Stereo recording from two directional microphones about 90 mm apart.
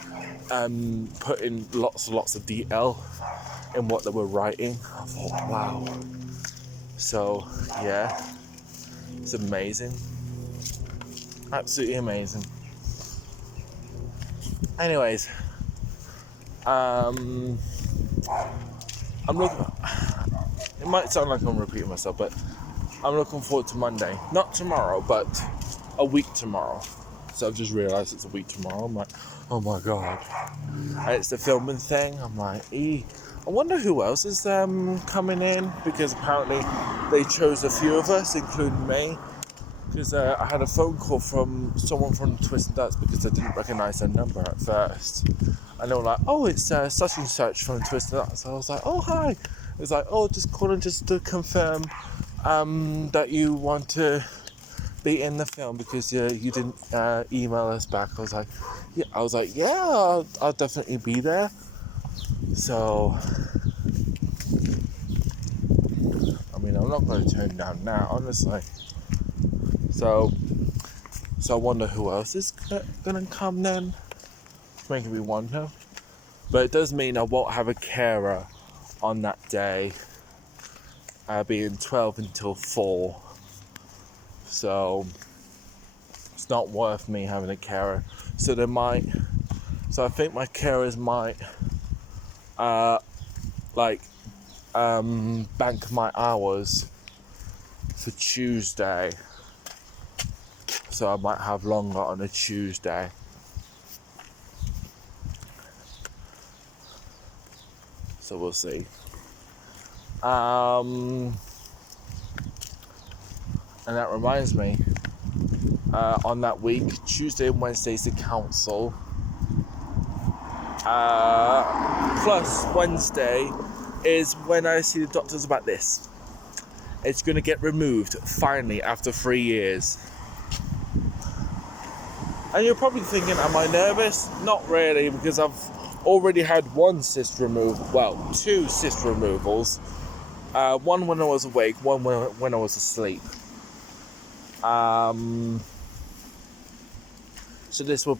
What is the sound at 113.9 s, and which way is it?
Speech, 25° right (ahead or behind).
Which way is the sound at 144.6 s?
35° right (ahead or behind).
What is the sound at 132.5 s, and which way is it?
Speech, 30° right (ahead or behind).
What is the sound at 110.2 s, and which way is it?
Speech, 30° right (ahead or behind).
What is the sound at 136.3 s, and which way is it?
Speech, 5° right (ahead or behind).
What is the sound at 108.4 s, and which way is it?
Speech, 35° right (ahead or behind).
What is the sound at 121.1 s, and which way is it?
Speech, 10° right (ahead or behind).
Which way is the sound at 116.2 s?
20° right (ahead or behind).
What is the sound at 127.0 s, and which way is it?
Speech, 25° right (ahead or behind).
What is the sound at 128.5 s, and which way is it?
Speech, 15° right (ahead or behind).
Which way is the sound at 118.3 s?
15° right (ahead or behind).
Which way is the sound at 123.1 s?
25° right (ahead or behind).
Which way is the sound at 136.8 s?
45° right (ahead or behind).